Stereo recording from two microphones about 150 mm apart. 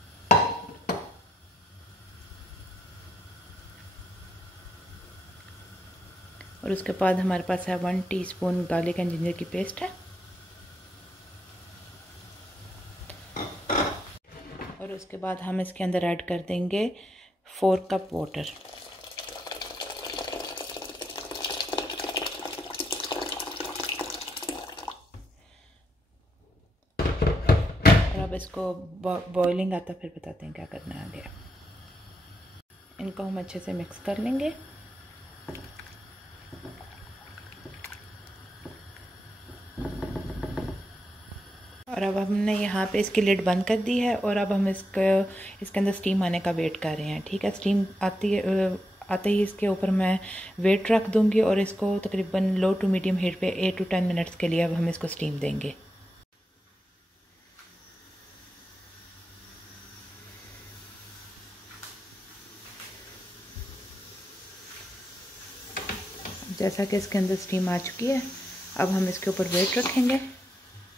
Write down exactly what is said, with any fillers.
और उसके बाद हमारे पास है one teaspoon garlic and ginger की पेस्ट है। और उसके बाद हम इसके अंदर ऐड कर देंगे फोर कप वाटर। और अब इसको बॉइलिंग आता फिर बताते हैं क्या करना है आगे। इनको हम अच्छे से मिक्स कर लेंगे। और अब हमने यहाँ पे इसकी लिड बंद कर दी है और अब हम इसका इसके अंदर स्टीम आने का वेट कर रहे हैं। ठीक है, स्टीम आती आते ही इसके ऊपर मैं वेट रख दूँगी और इसको तकरीबन लो टू मीडियम हीट पे एट टू टेन मिनट्स के लिए अब हम इसको स्टीम देंगे। जैसा कि इसके अंदर स्टीम आ चुकी है, अब हम इसके ऊपर वेट रखेंगे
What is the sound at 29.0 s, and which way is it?
Speech, 5° right (ahead or behind).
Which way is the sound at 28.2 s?
10° left (ahead or behind).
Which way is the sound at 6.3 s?
10° left (ahead or behind).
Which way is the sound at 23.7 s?
40° left (ahead or behind).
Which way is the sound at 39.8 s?
5° right (ahead or behind).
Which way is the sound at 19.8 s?
25° left (ahead or behind).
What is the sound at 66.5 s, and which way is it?
Speech, 20° left (ahead or behind).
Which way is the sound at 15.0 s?
10° left (ahead or behind).